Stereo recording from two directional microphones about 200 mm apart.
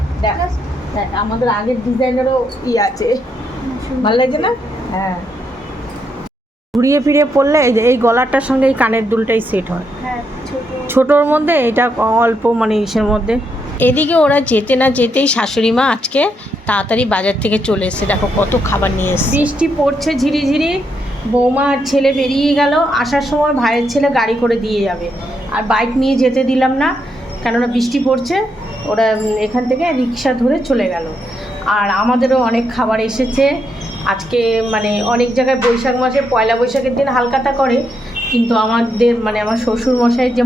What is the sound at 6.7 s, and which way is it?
Speech, 15° right (ahead or behind).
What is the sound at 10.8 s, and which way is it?
Speech, 10° right (ahead or behind).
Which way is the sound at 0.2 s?
20° left (ahead or behind).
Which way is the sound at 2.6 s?
15° left (ahead or behind).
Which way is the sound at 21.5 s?
5° right (ahead or behind).